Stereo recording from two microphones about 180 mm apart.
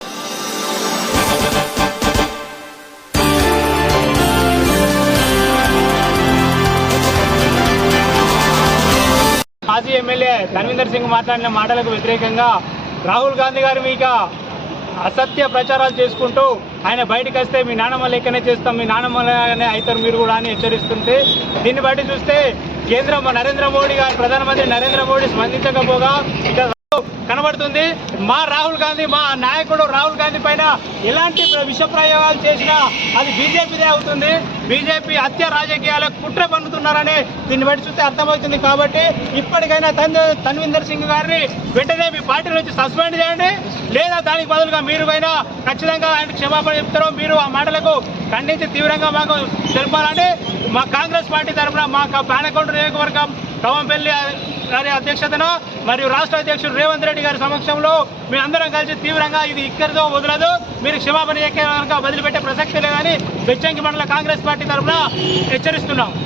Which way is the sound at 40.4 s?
15° left (ahead or behind).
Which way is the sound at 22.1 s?
Centre (ahead or behind).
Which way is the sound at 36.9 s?
20° left (ahead or behind).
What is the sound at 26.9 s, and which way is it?
Speech, centre (ahead or behind).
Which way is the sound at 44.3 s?
Centre (ahead or behind).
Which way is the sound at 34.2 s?
5° right (ahead or behind).